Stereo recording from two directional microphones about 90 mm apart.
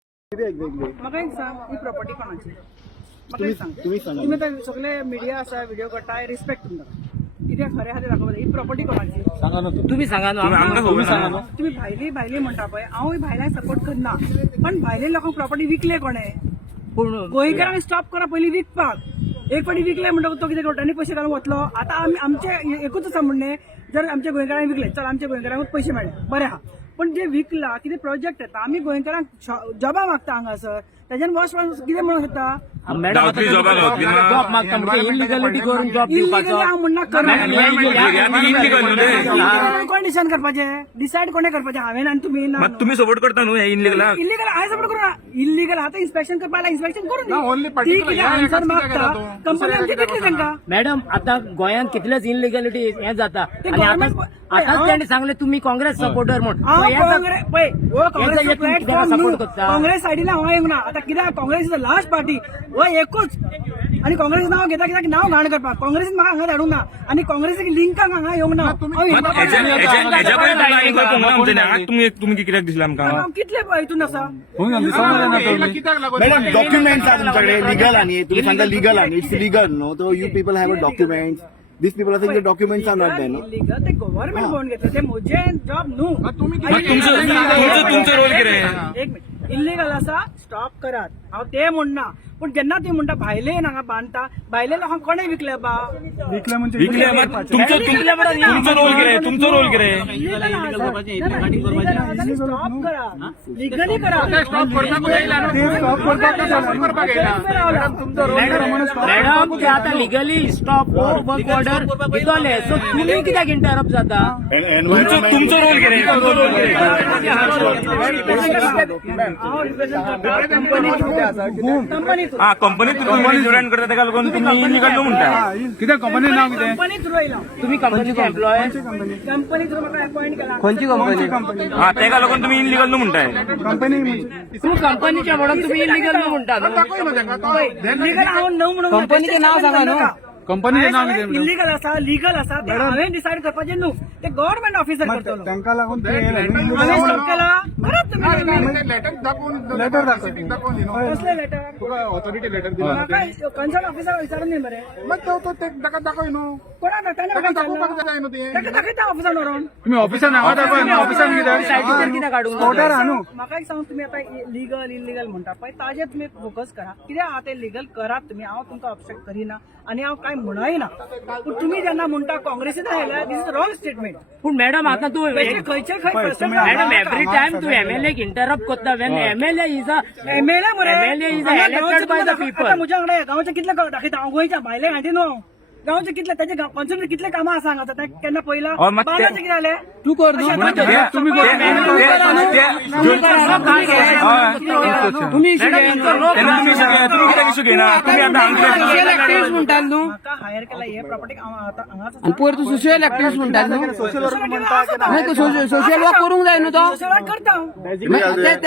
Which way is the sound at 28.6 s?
30° right (ahead or behind).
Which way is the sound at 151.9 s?
40° right (ahead or behind).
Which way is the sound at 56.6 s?
35° right (ahead or behind).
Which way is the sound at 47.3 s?
35° right (ahead or behind).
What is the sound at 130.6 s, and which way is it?
A man's voice, 40° left (ahead or behind).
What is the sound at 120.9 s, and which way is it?
A woman's voice, 40° right (ahead or behind).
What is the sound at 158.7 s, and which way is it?
A man's voice, 35° right (ahead or behind).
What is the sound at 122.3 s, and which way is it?
A man's voice, 35° left (ahead or behind).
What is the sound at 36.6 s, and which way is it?
Speech, 40° right (ahead or behind).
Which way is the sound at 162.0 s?
15° right (ahead or behind).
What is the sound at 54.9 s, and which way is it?
A woman's voice, 45° left (ahead or behind).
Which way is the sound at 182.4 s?
15° right (ahead or behind).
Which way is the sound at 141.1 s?
25° right (ahead or behind).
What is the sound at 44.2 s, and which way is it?
A man's voice, 25° right (ahead or behind).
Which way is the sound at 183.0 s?
25° right (ahead or behind).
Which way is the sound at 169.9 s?
20° right (ahead or behind).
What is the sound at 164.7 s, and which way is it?
Speech, 25° right (ahead or behind).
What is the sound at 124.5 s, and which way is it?
A man's voice, 65° left (ahead or behind).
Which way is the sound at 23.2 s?
35° right (ahead or behind).